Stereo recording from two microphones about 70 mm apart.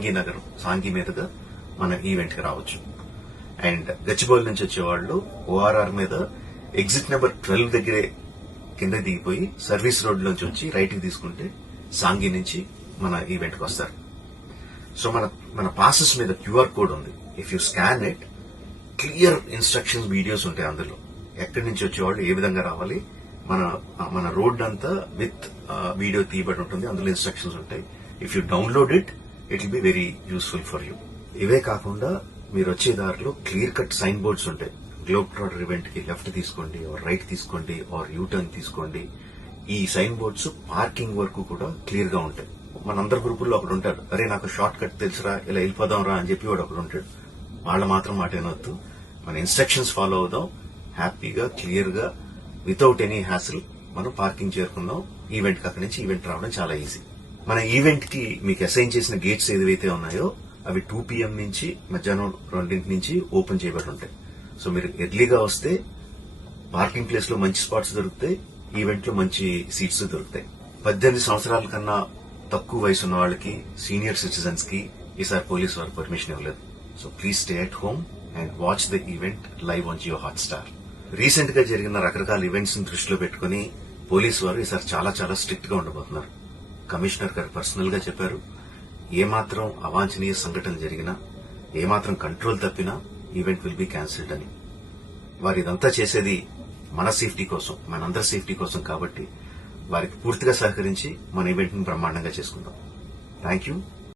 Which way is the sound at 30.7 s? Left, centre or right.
Left.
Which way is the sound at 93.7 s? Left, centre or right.
Centre.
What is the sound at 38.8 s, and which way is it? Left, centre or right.
A man's voice, centre.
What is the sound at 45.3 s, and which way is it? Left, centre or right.
A man's voice, centre.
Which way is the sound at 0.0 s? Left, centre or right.
Centre.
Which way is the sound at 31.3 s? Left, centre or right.
Centre.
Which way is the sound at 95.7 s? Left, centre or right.
Centre.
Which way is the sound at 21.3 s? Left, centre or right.
Centre.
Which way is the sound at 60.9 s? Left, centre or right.
Centre.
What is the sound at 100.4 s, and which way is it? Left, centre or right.
A man's voice, centre.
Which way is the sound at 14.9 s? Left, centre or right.
Centre.